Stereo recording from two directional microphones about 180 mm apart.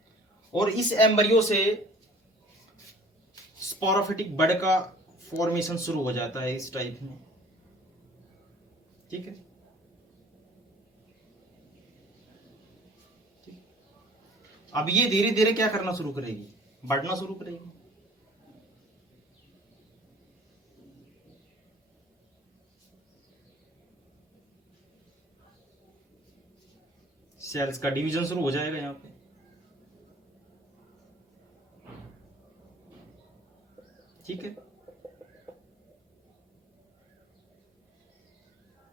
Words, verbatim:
और इस एम्ब्रियो से स्पोरोफिटिक बड का फॉर्मेशन शुरू हो जाता है इस टाइप में, ठीक है। अब ये धीरे धीरे क्या करना शुरू करेगी, बढ़ना शुरू करेगी। सेल्स का डिवीजन शुरू हो जाएगा यहां पे। ठीक है।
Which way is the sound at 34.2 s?
15° left (ahead or behind).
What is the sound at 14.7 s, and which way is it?
A man's voice, 20° left (ahead or behind).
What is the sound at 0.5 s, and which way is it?
A man's voice, 25° left (ahead or behind).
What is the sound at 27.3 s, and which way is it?
A man's voice, 15° left (ahead or behind).